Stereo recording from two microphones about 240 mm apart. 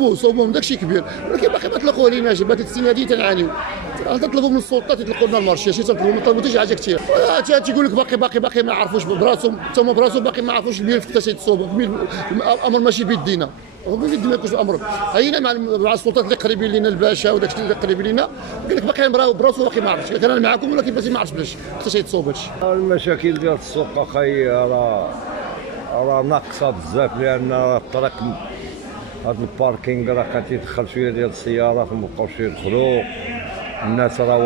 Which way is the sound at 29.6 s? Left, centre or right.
Right.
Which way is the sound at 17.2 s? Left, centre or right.
Right.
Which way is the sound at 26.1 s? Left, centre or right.
Right.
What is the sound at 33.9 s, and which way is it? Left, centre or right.
A man's voice, right.